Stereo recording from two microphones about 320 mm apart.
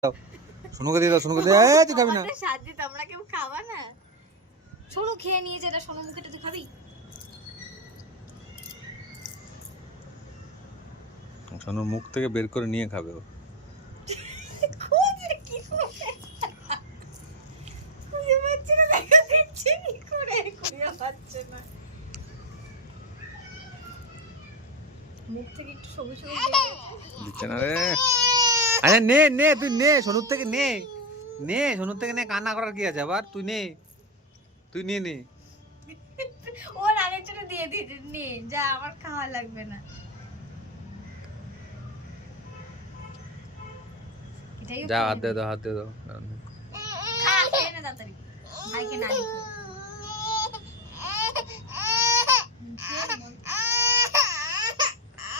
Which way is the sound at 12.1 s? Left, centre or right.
Centre.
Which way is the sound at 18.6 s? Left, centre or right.
Right.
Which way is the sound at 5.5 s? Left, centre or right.
Right.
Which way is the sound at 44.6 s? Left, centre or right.
Centre.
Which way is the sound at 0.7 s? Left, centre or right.
Centre.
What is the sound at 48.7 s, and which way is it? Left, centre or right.
A child's voice, centre.